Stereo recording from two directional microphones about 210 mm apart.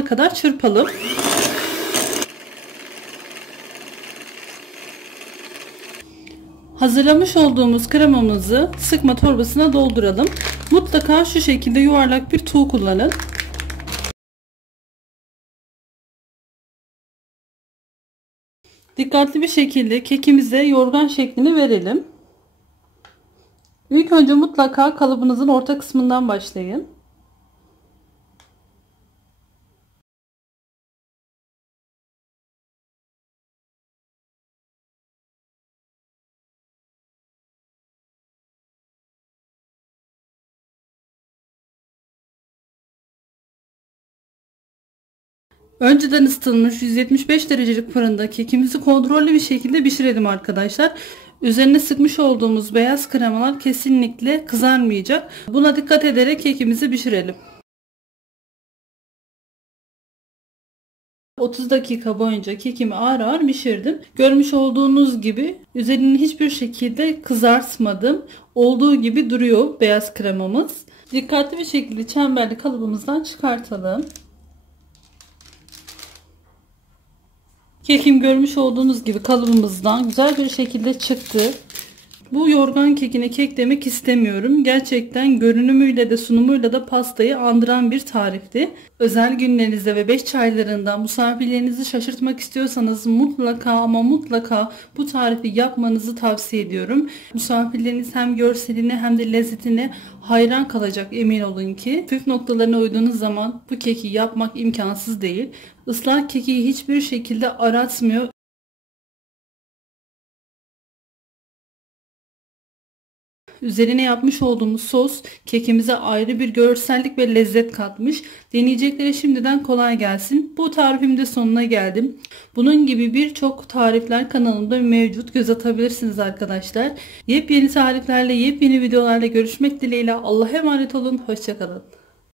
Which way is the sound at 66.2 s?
35° right (ahead or behind).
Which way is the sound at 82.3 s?
40° right (ahead or behind).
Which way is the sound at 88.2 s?
40° right (ahead or behind).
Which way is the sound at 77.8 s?
30° right (ahead or behind).